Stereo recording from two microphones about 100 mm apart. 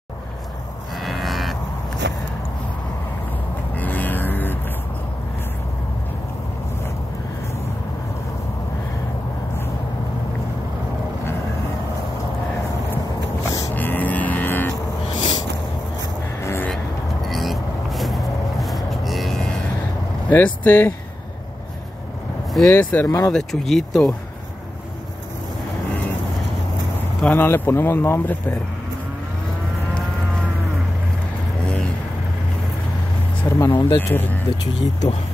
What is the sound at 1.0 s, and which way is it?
Cattle, centre (ahead or behind).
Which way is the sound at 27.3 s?
20° left (ahead or behind).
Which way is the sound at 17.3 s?
Centre (ahead or behind).